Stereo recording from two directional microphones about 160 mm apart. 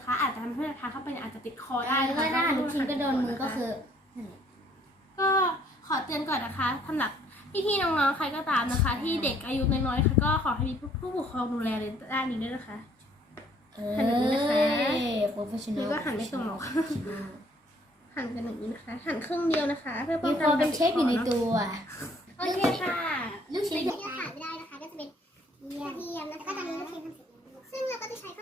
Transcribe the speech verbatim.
คะอาจจะทำให้ทานเข้าไปอาจจะติดคอได้ก็ได้ทุกทีก็โดนมือก็คือก็ขอเตือนก่อนนะคะสำหรับพี่ๆน้องๆใครก็ตามนะคะที่เด็กอายุน้อยๆก็ขอให้มีผู้ปกครองดูแลในด้านนี้ด้วยนะคะหันแบบนี้นะคะนี่ก็หันไม่ตรงหรอกหันกันแบบนี้นะคะหันครึ่งเดียวนะคะเพื่อป้องกันเป็นเชฟอยู่ในตัวโอเคค่ะลูกชิ้นที่ขาดไม่ได้นะคะก็จะเป็นกระเทียมนะคะก็ตอนนี้ลูกชิ้นทำเสร็จแล้วซึ่งเราก็จะใช้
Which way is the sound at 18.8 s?
10° left (ahead or behind).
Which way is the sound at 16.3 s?
20° left (ahead or behind).